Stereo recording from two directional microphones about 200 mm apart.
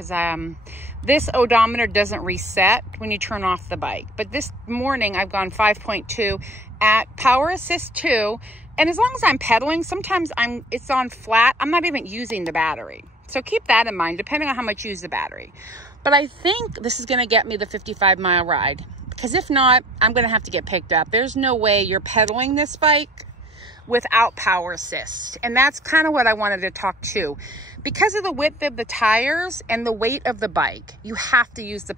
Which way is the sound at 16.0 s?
25° right (ahead or behind).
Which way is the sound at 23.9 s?
15° right (ahead or behind).